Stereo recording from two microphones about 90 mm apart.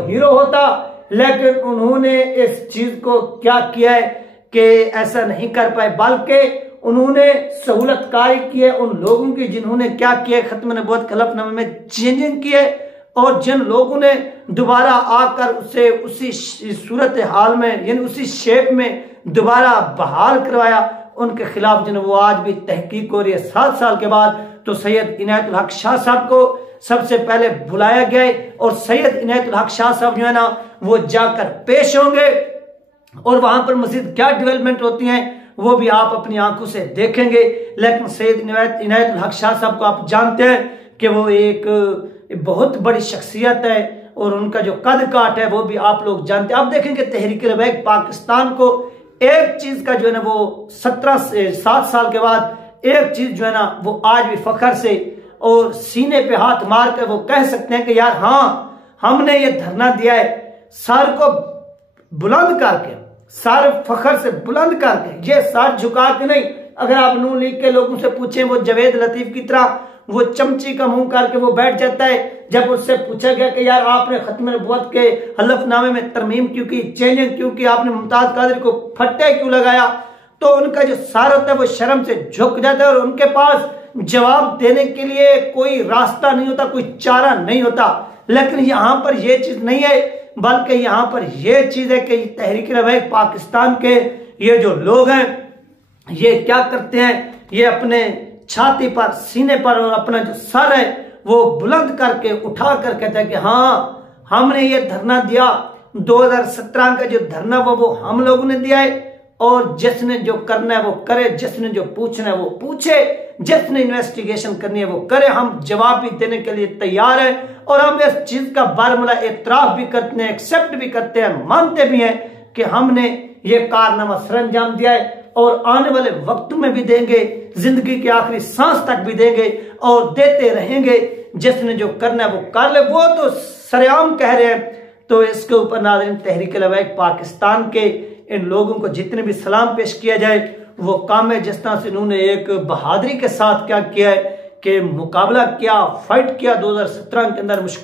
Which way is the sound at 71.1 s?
20° left (ahead or behind).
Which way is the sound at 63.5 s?
15° left (ahead or behind).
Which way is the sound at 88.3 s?
5° left (ahead or behind).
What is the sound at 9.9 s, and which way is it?
A man's voice, 10° left (ahead or behind).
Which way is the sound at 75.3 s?
10° left (ahead or behind).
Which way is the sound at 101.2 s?
5° left (ahead or behind).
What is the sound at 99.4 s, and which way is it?
A man's voice, 15° left (ahead or behind).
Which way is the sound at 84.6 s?
15° left (ahead or behind).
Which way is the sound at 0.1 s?
25° left (ahead or behind).